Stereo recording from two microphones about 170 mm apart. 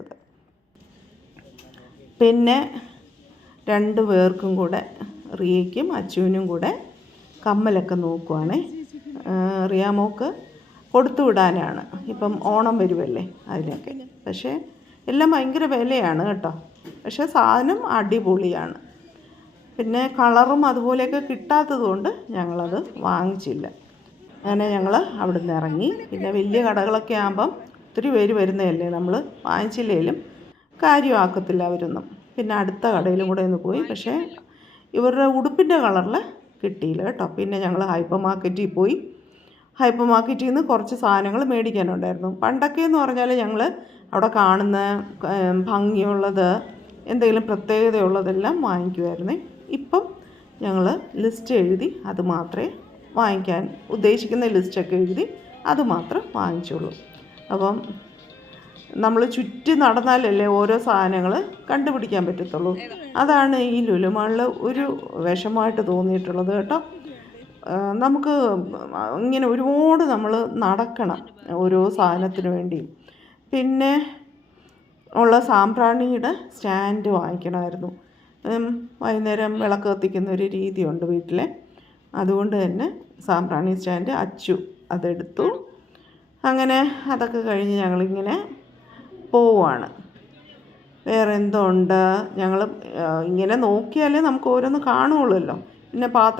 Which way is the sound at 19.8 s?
Centre (ahead or behind).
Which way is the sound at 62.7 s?
10° right (ahead or behind).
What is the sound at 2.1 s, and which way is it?
A woman's voice, centre (ahead or behind).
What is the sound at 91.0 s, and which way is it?
Speech, centre (ahead or behind).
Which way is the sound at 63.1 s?
Centre (ahead or behind).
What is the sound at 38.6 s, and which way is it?
A woman's voice, centre (ahead or behind).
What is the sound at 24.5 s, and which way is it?
A woman's voice, 5° left (ahead or behind).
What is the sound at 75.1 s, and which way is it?
Speech, centre (ahead or behind).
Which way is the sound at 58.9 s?
Centre (ahead or behind).